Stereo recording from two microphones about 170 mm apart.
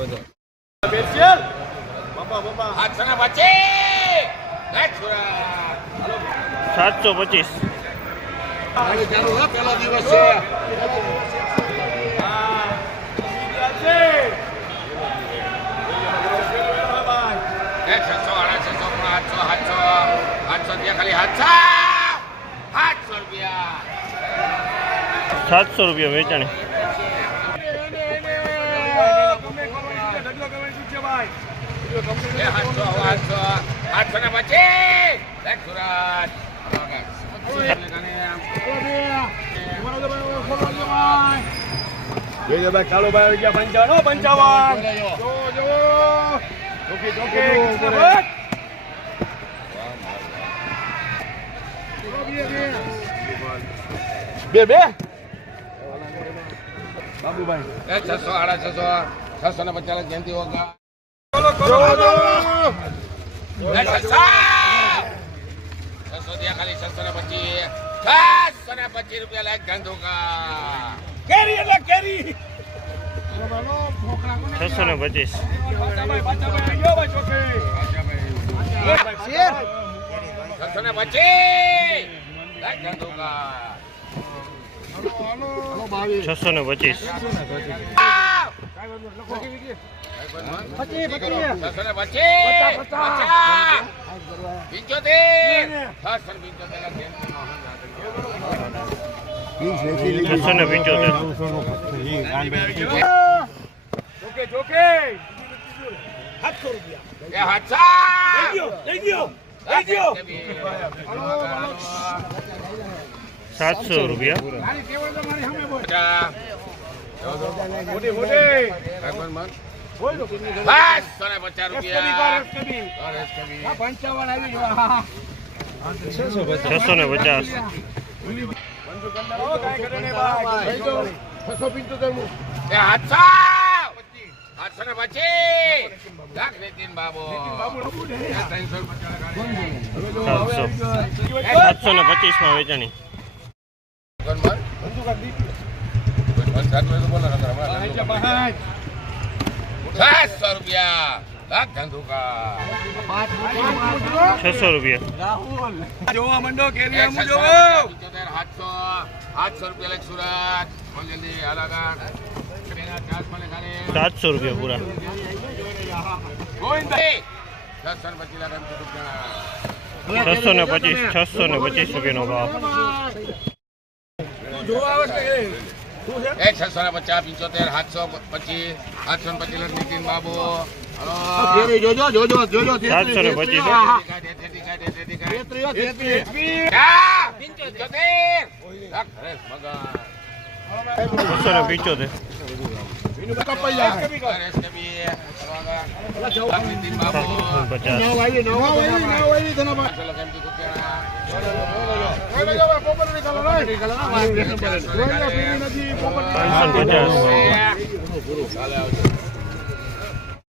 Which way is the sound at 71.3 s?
45° left (ahead or behind).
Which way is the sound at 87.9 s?
30° left (ahead or behind).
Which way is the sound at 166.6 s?
5° right (ahead or behind).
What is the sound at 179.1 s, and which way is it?
Speech, 25° left (ahead or behind).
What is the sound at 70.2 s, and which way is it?
Sheep, 30° left (ahead or behind).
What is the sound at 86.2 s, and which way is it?
Speech, 5° left (ahead or behind).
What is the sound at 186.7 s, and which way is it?
Speech, 20° left (ahead or behind).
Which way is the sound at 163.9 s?
5° left (ahead or behind).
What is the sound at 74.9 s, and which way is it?
Speech, 10° left (ahead or behind).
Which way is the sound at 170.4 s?
5° left (ahead or behind).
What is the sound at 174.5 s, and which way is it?
Speech, 40° left (ahead or behind).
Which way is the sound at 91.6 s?
30° left (ahead or behind).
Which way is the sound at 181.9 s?
5° right (ahead or behind).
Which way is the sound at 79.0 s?
20° left (ahead or behind).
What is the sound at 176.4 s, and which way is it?
Speech, 25° left (ahead or behind).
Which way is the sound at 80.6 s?
35° left (ahead or behind).